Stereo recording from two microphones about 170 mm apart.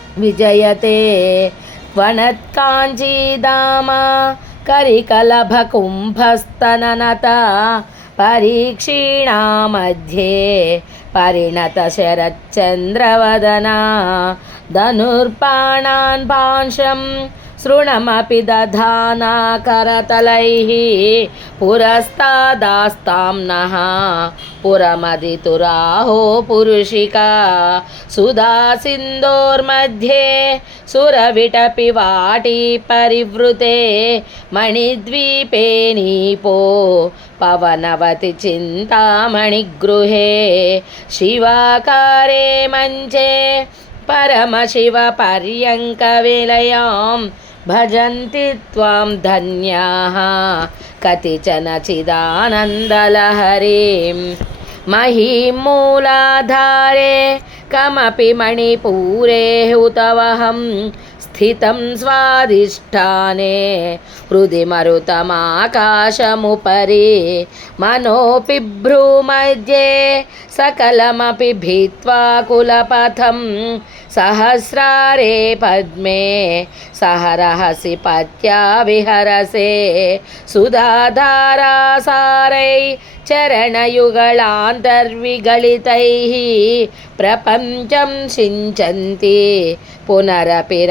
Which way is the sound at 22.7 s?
5° left (ahead or behind).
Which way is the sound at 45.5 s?
10° left (ahead or behind).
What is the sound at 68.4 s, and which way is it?
Music, 5° left (ahead or behind).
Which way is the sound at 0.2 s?
15° left (ahead or behind).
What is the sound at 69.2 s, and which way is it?
Music, 5° left (ahead or behind).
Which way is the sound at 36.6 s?
5° left (ahead or behind).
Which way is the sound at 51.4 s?
10° left (ahead or behind).